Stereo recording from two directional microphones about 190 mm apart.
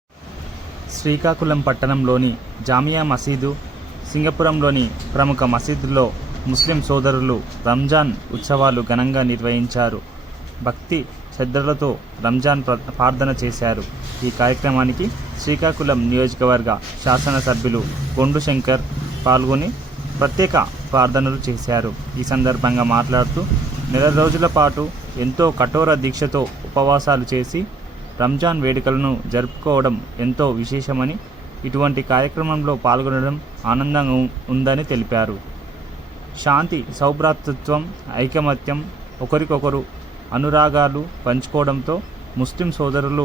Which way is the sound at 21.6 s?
20° right (ahead or behind).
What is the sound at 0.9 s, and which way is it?
Speech, 15° right (ahead or behind).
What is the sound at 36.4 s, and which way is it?
Speech, 20° right (ahead or behind).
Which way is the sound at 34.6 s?
20° right (ahead or behind).